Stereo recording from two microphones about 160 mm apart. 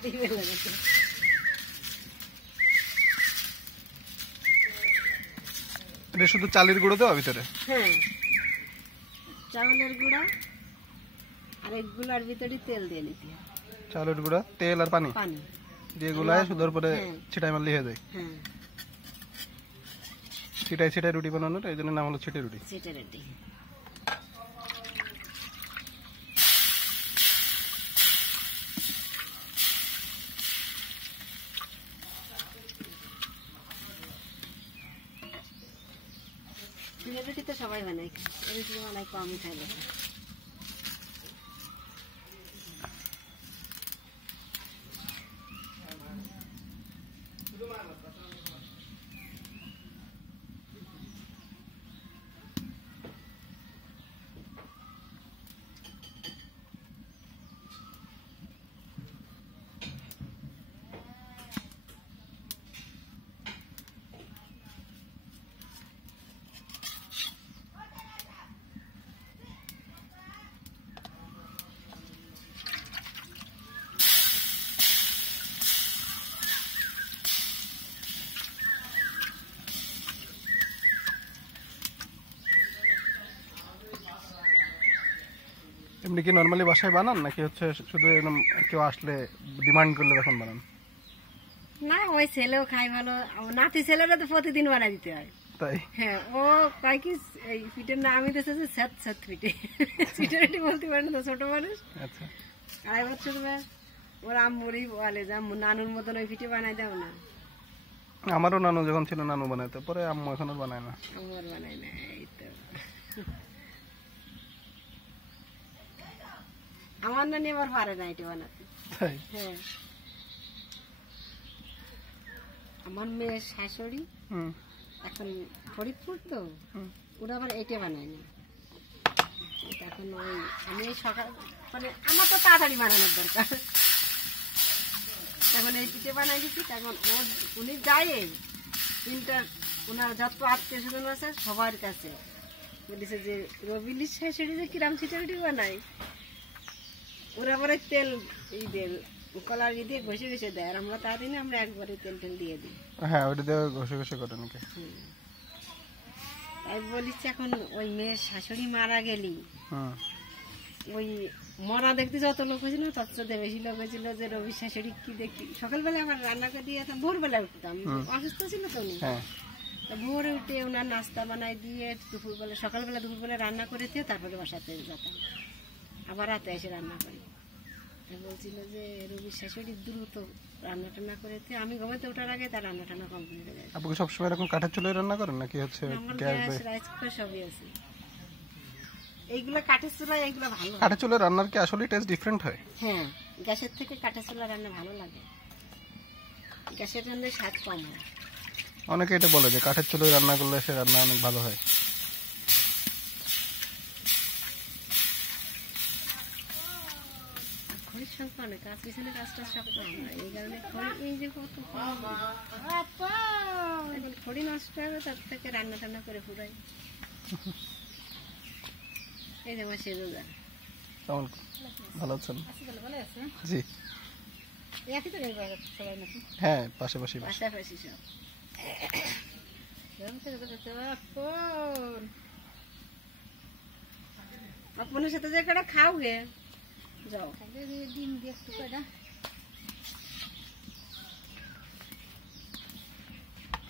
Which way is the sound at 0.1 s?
20° left (ahead or behind).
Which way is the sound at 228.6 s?
55° right (ahead or behind).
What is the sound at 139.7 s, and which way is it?
Speech, 30° left (ahead or behind).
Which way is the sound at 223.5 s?
15° right (ahead or behind).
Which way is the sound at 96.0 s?
55° left (ahead or behind).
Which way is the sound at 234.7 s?
50° left (ahead or behind).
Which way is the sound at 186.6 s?
50° left (ahead or behind).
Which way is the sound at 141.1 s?
10° left (ahead or behind).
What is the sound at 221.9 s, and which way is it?
Speech, 30° right (ahead or behind).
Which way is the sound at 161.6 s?
45° left (ahead or behind).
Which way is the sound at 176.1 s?
50° left (ahead or behind).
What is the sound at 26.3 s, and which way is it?
Hiss, centre (ahead or behind).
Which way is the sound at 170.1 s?
50° left (ahead or behind).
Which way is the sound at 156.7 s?
40° left (ahead or behind).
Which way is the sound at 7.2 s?
15° right (ahead or behind).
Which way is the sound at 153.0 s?
10° right (ahead or behind).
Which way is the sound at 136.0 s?
35° left (ahead or behind).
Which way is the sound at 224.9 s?
55° right (ahead or behind).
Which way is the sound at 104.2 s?
60° left (ahead or behind).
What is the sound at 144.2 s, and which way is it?
Speech, 50° left (ahead or behind).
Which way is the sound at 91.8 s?
50° left (ahead or behind).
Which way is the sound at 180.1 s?
50° left (ahead or behind).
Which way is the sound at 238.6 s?
55° right (ahead or behind).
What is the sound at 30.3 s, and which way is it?
Boat, centre (ahead or behind).